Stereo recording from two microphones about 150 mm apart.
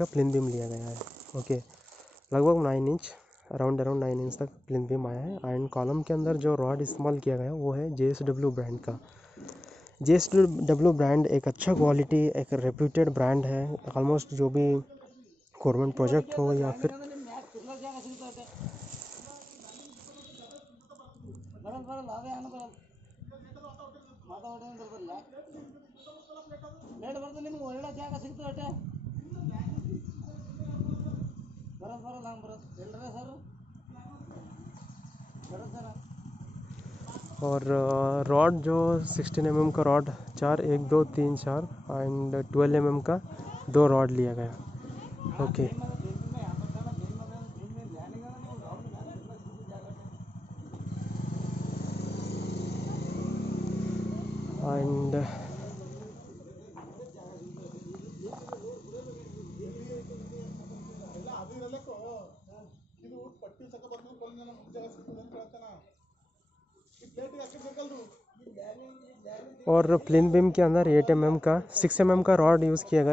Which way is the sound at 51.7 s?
90° left.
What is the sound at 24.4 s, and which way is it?
A man's voice, 20° right (ahead or behind).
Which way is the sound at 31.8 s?
15° right (ahead or behind).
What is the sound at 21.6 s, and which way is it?
A man's voice, 10° right (ahead or behind).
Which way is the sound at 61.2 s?
90° left.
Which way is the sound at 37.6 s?
5° right (ahead or behind).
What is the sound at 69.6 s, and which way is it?
Speech, 5° right (ahead or behind).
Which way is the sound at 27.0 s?
15° right (ahead or behind).